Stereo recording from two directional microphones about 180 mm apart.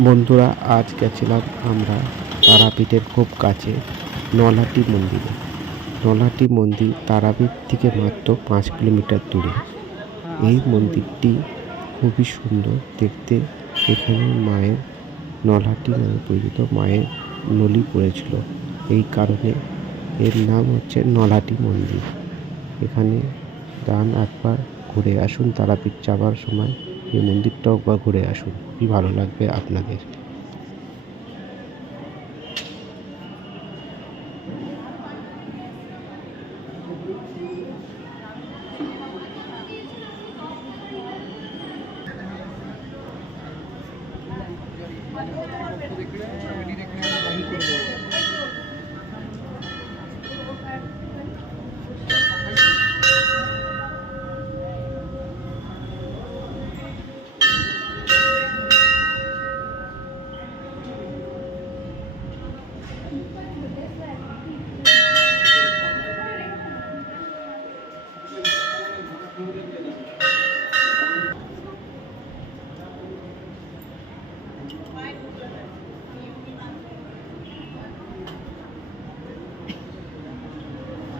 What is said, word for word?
বন্ধুরা, আজ গেছিলাম আমরা তারাপীঠের খুব কাছে নলহাটি মন্দিরে। নলহাটি মন্দির তারাপীঠ থেকে মাত্র পাঁচ কিলোমিটার দূরে। এই মন্দিরটি খুবই সুন্দর দেখতে। এখানে মায়ের নলহাটি নামে পরিচিত মায়ের নলি পড়েছিল, এই কারণে এর নাম হচ্ছে নলহাটি মন্দির। এখানে দান একবার ঘুরে আসুন, তারাপীঠ যাবার সময় এই মন্দিরটাও একবার ঘুরে আসুন, খুবই ভালো লাগবে আপনাদের।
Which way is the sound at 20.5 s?
40° right (ahead or behind).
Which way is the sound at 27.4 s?
30° right (ahead or behind).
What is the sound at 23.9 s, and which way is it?
Speech, 30° right (ahead or behind).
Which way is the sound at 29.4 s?
30° right (ahead or behind).